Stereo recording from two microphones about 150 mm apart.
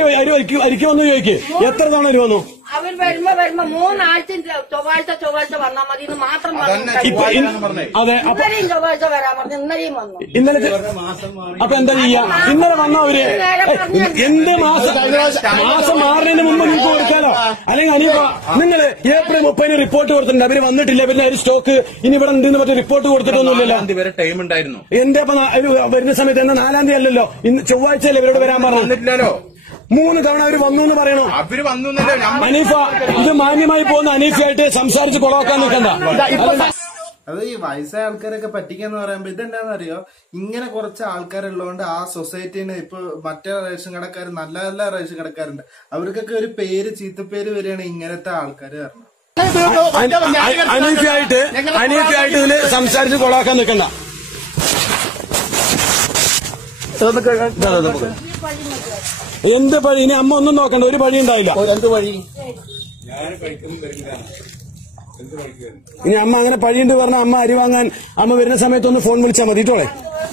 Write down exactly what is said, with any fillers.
അരിക്ക് വന്നു ചോദിക്ക്. എത്ര തവണ അരി വന്നു? അവൻ വരുമ്പോ വരുമ്പോ മൂന്നാഴ്ച ചൊവ്വാഴ്ച ചൊവ്വാഴ്ച വന്നാൽ മതി എന്ന് മാത്രം അതെ. ചൊവ്വാഴ്ച വരാൻ പറഞ്ഞു. ഇന്നലെയും വന്നു. ഇന്നലെ അപ്പൊ എന്താ ചെയ്യാ? ഇന്നലെ വന്ന അവര് എന്ത് മാസം മാസം മാറുന്നതിന് മുമ്പ് നിങ്ങൾക്ക് കൊടുക്കാലോ. അല്ലെങ്കിൽ അനിയ നിങ്ങള് ഏപ്രിൽ മുപ്പതിന് റിപ്പോർട്ട് കൊടുത്തിട്ടുണ്ട്. അവര് വന്നിട്ടില്ല. പിന്നെ ഒരു സ്റ്റോക്ക് ഇനി ഇവിടെ ഉണ്ടെന്ന് മറ്റേ റിപ്പോർട്ട് കൊടുത്തിട്ടൊന്നുമില്ലല്ലോ. ടൈം ഉണ്ടായിരുന്നു. എന്റെ അപ്പൊ വരുന്ന സമയത്ത് എന്നാ നാലാം തീയതി അല്ലല്ലോ, ഇന്ന് ചൊവ്വാഴ്ചയല്ലേ ഇവരോട് വരാൻ പറഞ്ഞിട്ടില്ലല്ലോ. മൂന്ന് തവണ അവര് വന്നു എന്ന് പറയണോ? അവര് വന്നു. അനീഫ ഇത് മാന്യമായി പോകുന്ന അനീഫയായിട്ട് സംസാരിച്ച് കൊളാക്കാൻ നിൽക്കണ്ട. അത് ഈ വയസ്സായ ആൾക്കാരൊക്കെ പറ്റിക്കാന്ന് പറയുമ്പോ ഇതെന്താണെന്നറിയോ, ഇങ്ങനെ കുറച്ച് ആൾക്കാരുള്ളതുകൊണ്ട് ആ സൊസൈറ്റിന് ഇപ്പൊ മറ്റേ റേഷൻ കടക്കാർ നല്ല നല്ല റേഷൻ കടക്കാരുണ്ട്, അവർക്കൊക്കെ ഒരു പേര് ചീത്തപ്പേര് വരികയാണ് ഇങ്ങനത്തെ ആൾക്കാർ കാരണം. അനീഫയായിട്ട് അനീഫയായിട്ട് ഇതില് സംസാരിച്ച് കൊളാക്കാൻ നിൽക്കണ്ട. എന്ത് പഴി? ഇനി അമ്മ ഒന്നും നോക്കണ്ട, ഒരു പഴി ഉണ്ടായില്ല. എന്ത് പഴി? ഇനി അമ്മ അങ്ങനെ പഴിയുണ്ട് പറഞ്ഞ അമ്മ അരി വാങ്ങാൻ അമ്മ വരുന്ന സമയത്തൊന്ന് ഫോൺ വിളിച്ചാൽ മതി. ഇട്ടോളെ.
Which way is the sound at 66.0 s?
65° left (ahead or behind).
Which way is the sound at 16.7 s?
20° left (ahead or behind).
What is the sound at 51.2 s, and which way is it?
A man's voice, 20° left (ahead or behind).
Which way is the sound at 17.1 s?
55° left (ahead or behind).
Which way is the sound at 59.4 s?
35° left (ahead or behind).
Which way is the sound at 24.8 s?
65° left (ahead or behind).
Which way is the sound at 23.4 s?
50° left (ahead or behind).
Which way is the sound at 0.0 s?
45° left (ahead or behind).